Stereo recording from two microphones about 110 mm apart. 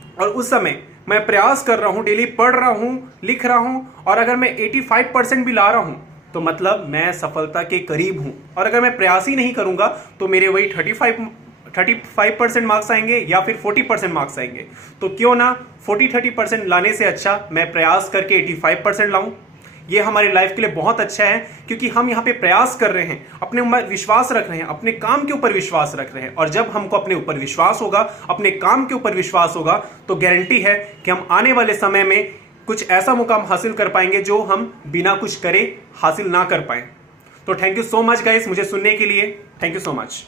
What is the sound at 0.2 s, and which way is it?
Speech, 30° left (ahead or behind).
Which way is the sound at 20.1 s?
30° left (ahead or behind).